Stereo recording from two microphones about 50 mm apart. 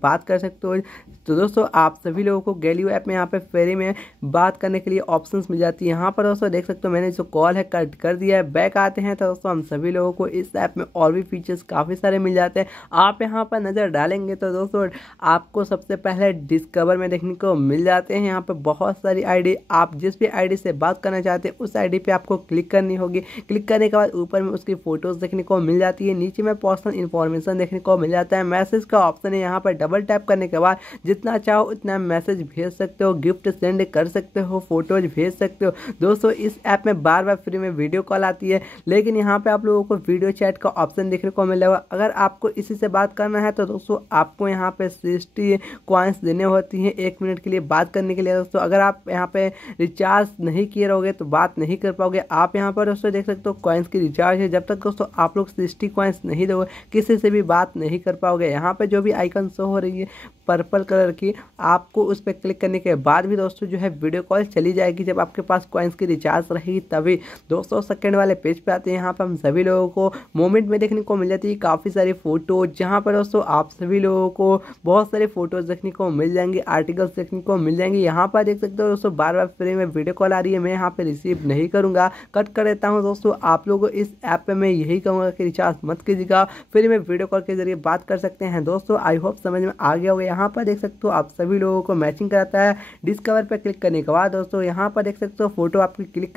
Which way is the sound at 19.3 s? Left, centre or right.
Left.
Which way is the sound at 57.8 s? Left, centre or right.
Left.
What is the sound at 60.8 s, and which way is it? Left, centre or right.
Speech, left.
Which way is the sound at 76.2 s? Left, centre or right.
Left.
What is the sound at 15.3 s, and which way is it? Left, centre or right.
Speech, left.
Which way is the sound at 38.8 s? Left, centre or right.
Left.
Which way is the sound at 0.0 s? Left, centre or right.
Left.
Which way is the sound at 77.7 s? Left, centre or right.
Left.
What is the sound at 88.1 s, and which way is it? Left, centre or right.
Speech, left.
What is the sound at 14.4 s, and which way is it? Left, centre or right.
Speech, centre.